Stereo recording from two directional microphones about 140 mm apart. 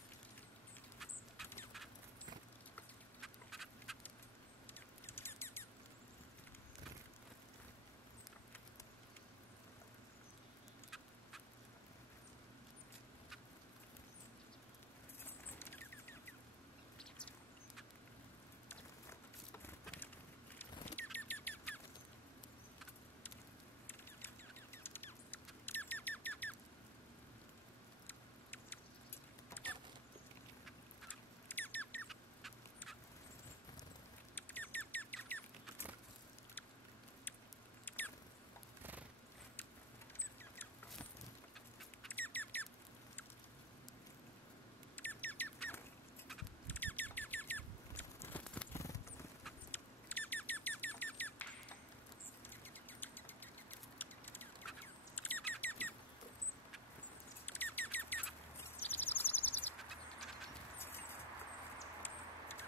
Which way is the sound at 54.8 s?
15° left (ahead or behind).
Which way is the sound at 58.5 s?
15° left (ahead or behind).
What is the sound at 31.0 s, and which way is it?
Rodents, 10° left (ahead or behind).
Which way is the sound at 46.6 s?
10° left (ahead or behind).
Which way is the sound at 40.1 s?
15° left (ahead or behind).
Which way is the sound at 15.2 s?
15° left (ahead or behind).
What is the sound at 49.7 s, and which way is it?
Squeak, 10° left (ahead or behind).